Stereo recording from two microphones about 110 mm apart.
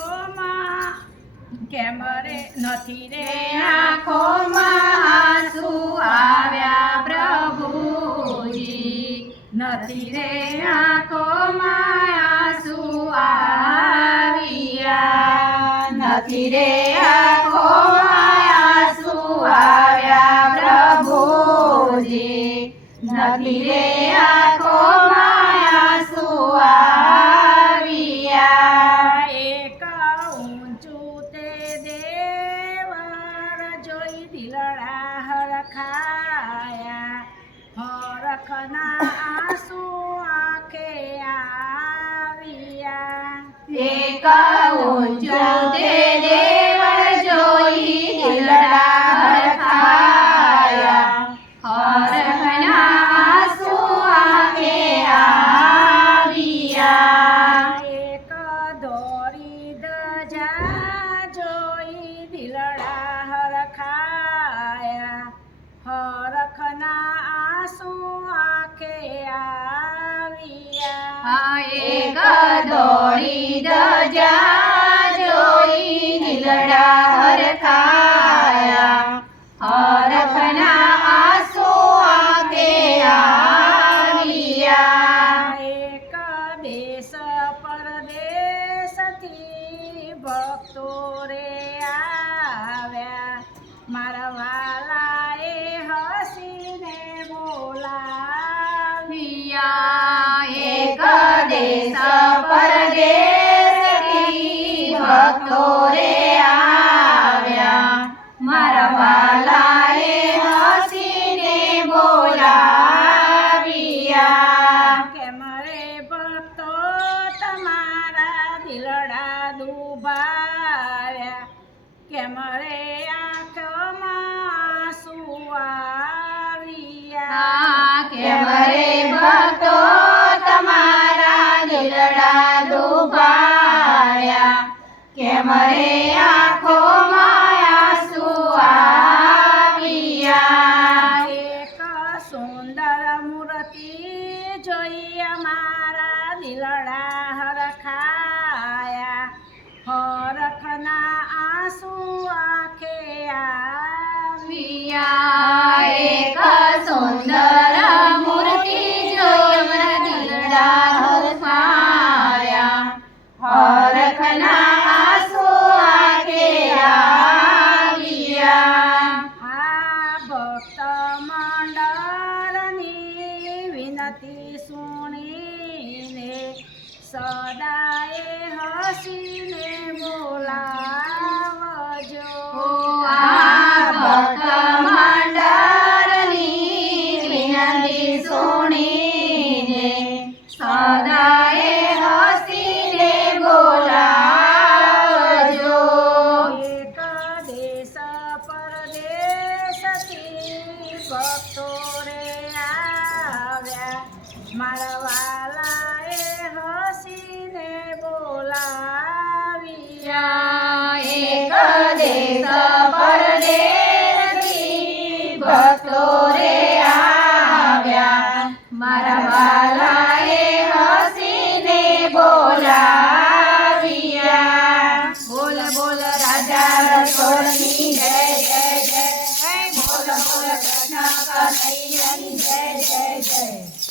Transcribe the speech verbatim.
કેમ રે નથી રે આંખોમાં આંસુ આવ્યા પ્રભુજી, નથી રે આંખોમાં આંસુ આવ્યા, નથી રે આંખોમાં આંસુ આવ્યા પ્રભુજી, નથી રે આંખોમાં આંસુ આવ્યા. એક ઊંચું તે દેવર જોઈ દિલડા હરખાયા, હરખના આંસુ આંખે આવ્યા. એક ઊંચું તે દેવર જોઈ દિલડા હરખાયા, હરખના આંસુ આંખે આવ્યા. એક દોરી ધજા જોઈ દિલડા હરખાયા, હરખના આંસુ આંખે આવ્યા. એક દોરી ધજા જોઈ દિલડા હરખાયા, હરખના આંસુ આંખે આવ્યા. એક દેશ પરદેશથી ભક્તો રે આવ્યા, મારા વાલાએ હસીને બોલાવ્યા. એક દેશ પરદેશથી ભક્તો રે આવ્યા, મારા વાલાએ હસીને બોલાવ્યા. કેમ રે ભક્તો તમારા દિલડા દુભાવ્યા, કેમ રે આંખમાં આંસુ આવ્યા. કેમ રે ભક્તો તમારા દિલડા દુભાવ્યા, કેમ રે આંખોમાં આંસુ આવ્યા. એક સુંદર મૂર્તિ જોઈ અમારા દિલડા હરખાયા, હરખના આંસુ આંખે આવ્યા. એક સુંદર મૂર્તિ જોઈ અમારા દિલડા હરખાયા, હરખના આંસુ આંખે આવ્યા. આ ભક્ત મંડળની વિનતી સુણીને સદાએ હસીને બોલાવજો. આ ભક્ત મંડળની વિનતી સુણીને સદાએ હસીને બોલાવજો. એક દેશ પરદેશથી ભક્તો રે આવ્યા, મારા વાલાએ હસીને બોલાવ્યા. એક દેશ પરદેશથી ભક્તો રે આવ્યા, મારા વાલાએ હસીને બોલાવ્યા. બોલ બોલ રાજા રસોડની જય જય જય, બોલ બોલ કૃષ્ણ કનૈયાની જય જય જય.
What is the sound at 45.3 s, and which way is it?
Female singing, 10° left (ahead or behind).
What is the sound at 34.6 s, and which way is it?
Female singing, 25° left (ahead or behind).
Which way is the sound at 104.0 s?
10° right (ahead or behind).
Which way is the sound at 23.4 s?
10° right (ahead or behind).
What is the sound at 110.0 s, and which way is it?
Music, 15° right (ahead or behind).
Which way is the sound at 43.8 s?
15° right (ahead or behind).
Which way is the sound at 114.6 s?
20° left (ahead or behind).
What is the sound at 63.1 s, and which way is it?
Music, 25° left (ahead or behind).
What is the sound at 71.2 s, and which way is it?
Music, 10° right (ahead or behind).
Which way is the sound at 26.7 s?
20° left (ahead or behind).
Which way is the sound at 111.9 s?
30° left (ahead or behind).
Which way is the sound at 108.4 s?
15° right (ahead or behind).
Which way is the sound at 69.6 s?
30° left (ahead or behind).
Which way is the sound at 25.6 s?
20° left (ahead or behind).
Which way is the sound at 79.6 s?
10° right (ahead or behind).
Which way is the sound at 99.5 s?
5° right (ahead or behind).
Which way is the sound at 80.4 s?
10° right (ahead or behind).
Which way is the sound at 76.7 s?
30° left (ahead or behind).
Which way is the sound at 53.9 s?
10° right (ahead or behind).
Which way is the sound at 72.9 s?
Centre (ahead or behind).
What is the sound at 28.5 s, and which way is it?
Child singing, 20° left (ahead or behind).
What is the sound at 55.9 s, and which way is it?
Child singing, 15° left (ahead or behind).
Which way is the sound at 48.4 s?
10° right (ahead or behind).